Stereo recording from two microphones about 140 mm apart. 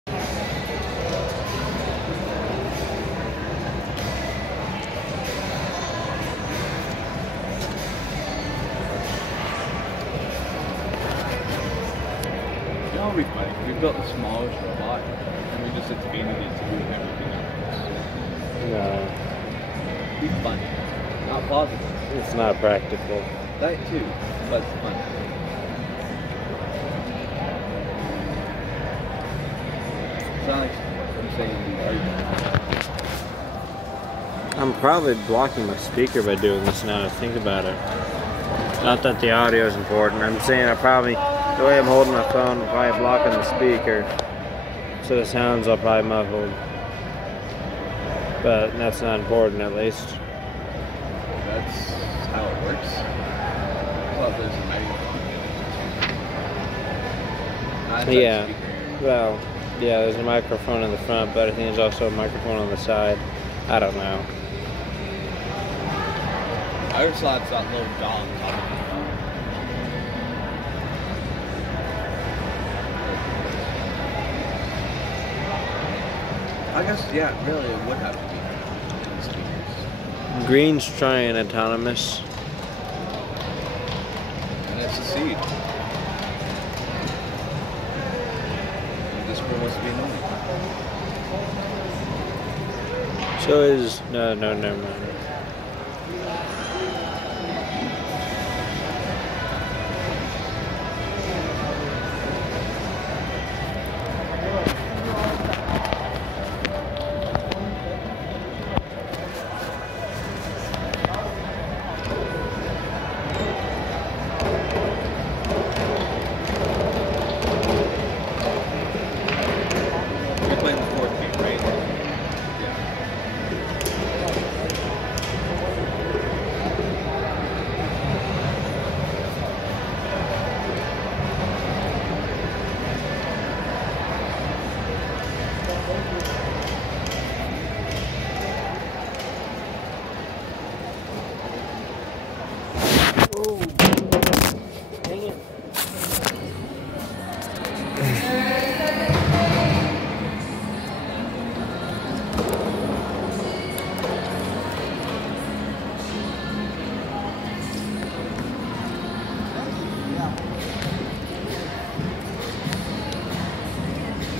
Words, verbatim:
We've made. We've got the smallest robot, and we just expanded it to do everything else. No. It's funny. Not positive. It's not practical. That too, but it's funny. It's not like I'm saying the I'm probably blocking my speaker by doing this now that I think about it. Not that the audio is important. I'm saying I probably... The way I'm holding my phone, I'm probably blocking the speaker, so the sounds are probably muffled. But that's not important, at least. That's how it works. I thought there's a microphone. Yeah. Well, yeah, there's a microphone in the front, but I think there's also a microphone on the side. I don't know. I always thought it's that little dog talking. I guess, yeah, really, it would have to be speakers. Green's trying autonomous. And it's a seed. And this girl wants to be annoying. So is... No, no, never mind.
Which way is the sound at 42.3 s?
10° left (ahead or behind).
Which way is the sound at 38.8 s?
5° left (ahead or behind).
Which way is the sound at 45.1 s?
10° left (ahead or behind).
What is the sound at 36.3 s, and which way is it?
Speech, centre (ahead or behind).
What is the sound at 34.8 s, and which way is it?
Speech, 25° right (ahead or behind).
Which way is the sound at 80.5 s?
15° left (ahead or behind).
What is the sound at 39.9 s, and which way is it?
Speech, 10° left (ahead or behind).